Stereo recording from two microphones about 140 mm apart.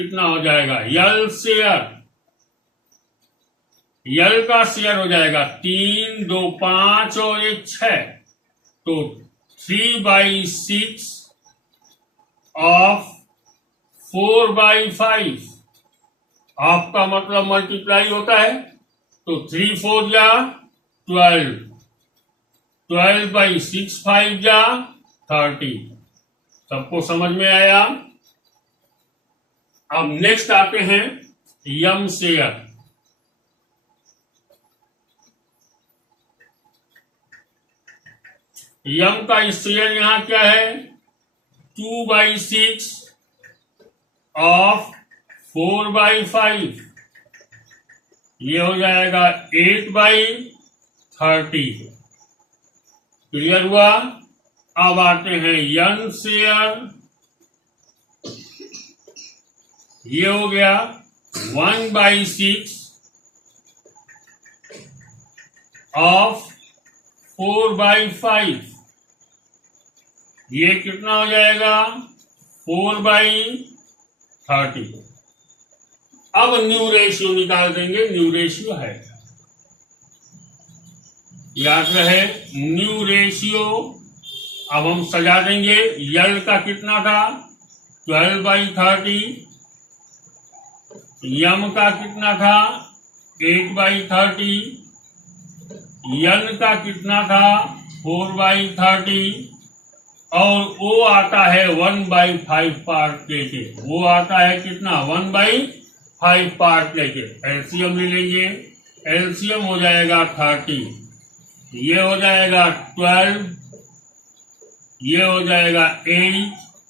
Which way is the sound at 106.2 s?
25° left (ahead or behind).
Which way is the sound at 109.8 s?
10° left (ahead or behind).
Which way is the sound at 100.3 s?
10° left (ahead or behind).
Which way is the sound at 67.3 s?
10° left (ahead or behind).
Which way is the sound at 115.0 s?
15° left (ahead or behind).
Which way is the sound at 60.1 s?
10° left (ahead or behind).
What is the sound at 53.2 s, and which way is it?
A man's voice, 25° left (ahead or behind).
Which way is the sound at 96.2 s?
10° left (ahead or behind).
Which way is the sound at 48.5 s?
15° left (ahead or behind).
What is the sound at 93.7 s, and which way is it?
A man's voice, 15° left (ahead or behind).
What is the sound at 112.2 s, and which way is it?
A man's voice, 10° left (ahead or behind).